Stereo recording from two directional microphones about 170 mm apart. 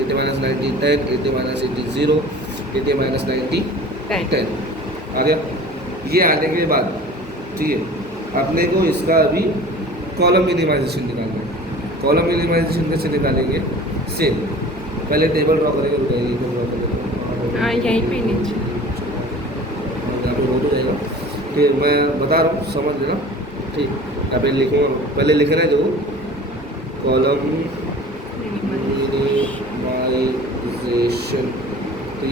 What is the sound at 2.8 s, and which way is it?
A man's voice, 75° right (ahead or behind).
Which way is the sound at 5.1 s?
65° right (ahead or behind).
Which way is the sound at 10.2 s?
75° right (ahead or behind).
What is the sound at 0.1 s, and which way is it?
A man's voice, 80° right.